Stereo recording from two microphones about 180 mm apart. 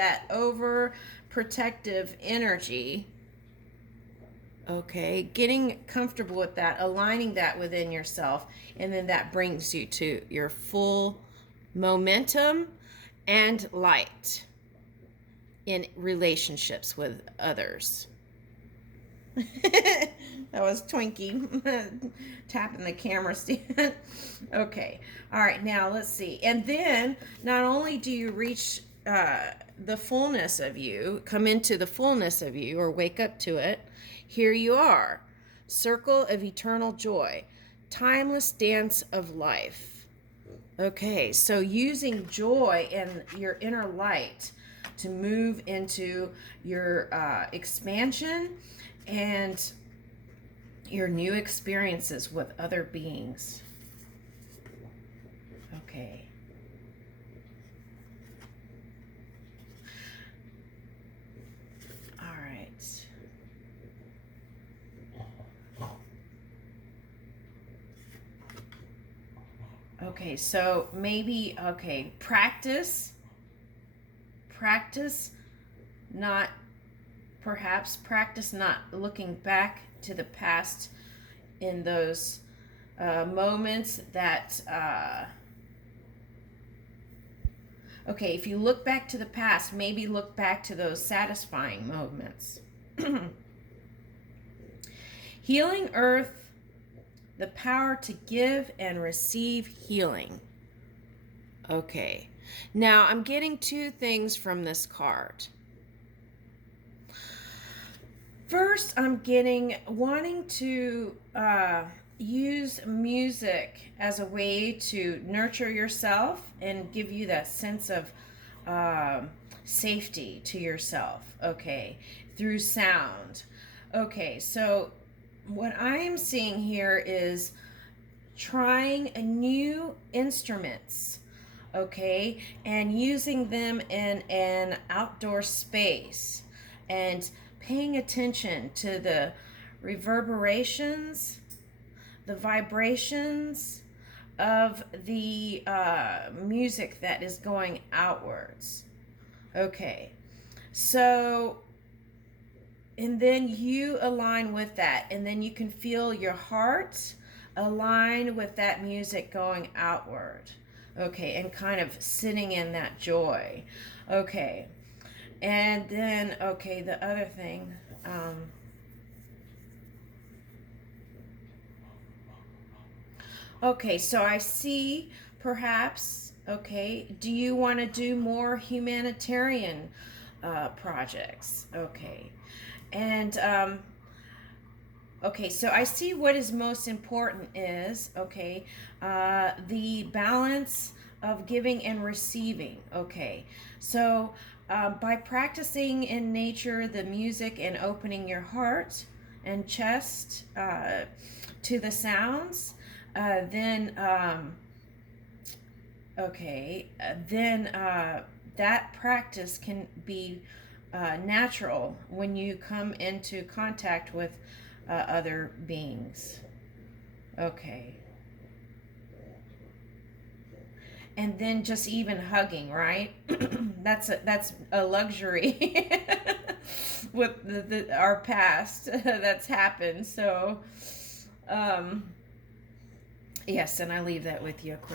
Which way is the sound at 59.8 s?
50° right (ahead or behind).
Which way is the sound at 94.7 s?
55° right (ahead or behind).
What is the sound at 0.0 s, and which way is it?
Speech, 55° right (ahead or behind).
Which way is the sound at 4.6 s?
65° right (ahead or behind).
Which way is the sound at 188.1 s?
55° right (ahead or behind).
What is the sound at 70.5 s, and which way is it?
A woman's voice, 50° right (ahead or behind).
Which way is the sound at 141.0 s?
55° right (ahead or behind).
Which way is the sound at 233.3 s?
55° right (ahead or behind).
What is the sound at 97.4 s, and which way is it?
Speech, 55° right (ahead or behind).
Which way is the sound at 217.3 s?
55° right (ahead or behind).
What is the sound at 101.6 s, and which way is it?
Speech, 65° right (ahead or behind).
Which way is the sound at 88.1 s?
55° right (ahead or behind).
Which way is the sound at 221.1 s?
55° right (ahead or behind).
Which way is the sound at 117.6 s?
55° right (ahead or behind).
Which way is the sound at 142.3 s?
55° right (ahead or behind).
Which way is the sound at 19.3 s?
60° right (ahead or behind).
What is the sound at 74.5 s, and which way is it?
A woman's voice, 50° right (ahead or behind).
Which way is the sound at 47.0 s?
55° right (ahead or behind).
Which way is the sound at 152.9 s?
55° right (ahead or behind).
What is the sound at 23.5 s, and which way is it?
A woman's voice, 55° right (ahead or behind).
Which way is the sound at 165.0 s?
50° right (ahead or behind).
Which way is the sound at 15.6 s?
65° right (ahead or behind).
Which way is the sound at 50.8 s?
55° right (ahead or behind).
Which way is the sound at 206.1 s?
55° right (ahead or behind).